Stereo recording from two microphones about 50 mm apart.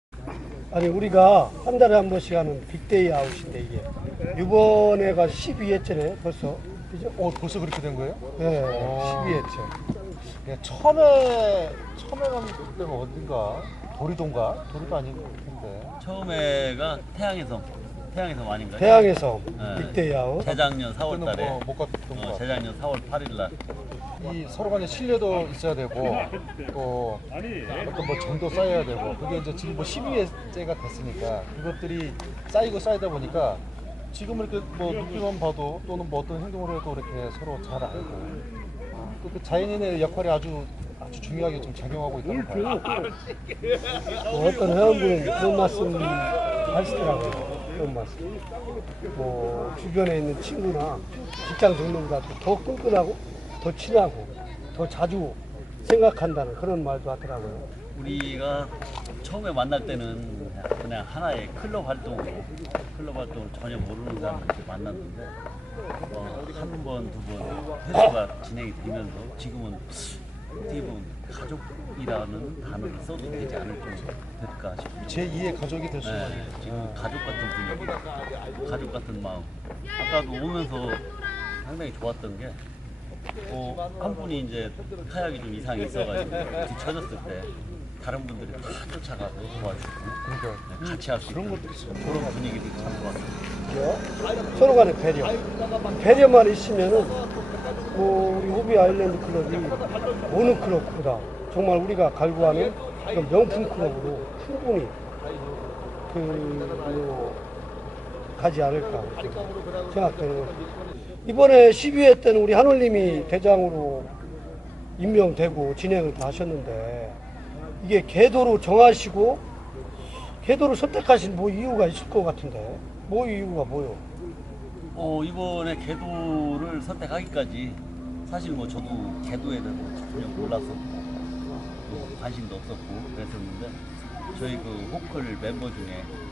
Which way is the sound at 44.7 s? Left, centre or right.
Centre.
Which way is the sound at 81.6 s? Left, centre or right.
Centre.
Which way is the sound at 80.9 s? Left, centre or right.
Left.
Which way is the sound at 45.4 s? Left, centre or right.
Centre.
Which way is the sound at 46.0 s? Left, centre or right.
Centre.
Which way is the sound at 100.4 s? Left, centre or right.
Centre.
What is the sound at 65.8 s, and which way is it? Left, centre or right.
A man's voice, centre.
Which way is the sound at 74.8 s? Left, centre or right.
Centre.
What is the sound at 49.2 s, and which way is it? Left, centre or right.
A man's voice, centre.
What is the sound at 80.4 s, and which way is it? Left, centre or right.
Speech, centre.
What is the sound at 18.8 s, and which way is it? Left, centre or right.
Speech, centre.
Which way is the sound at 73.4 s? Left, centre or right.
Centre.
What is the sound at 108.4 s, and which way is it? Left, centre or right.
A man's voice, centre.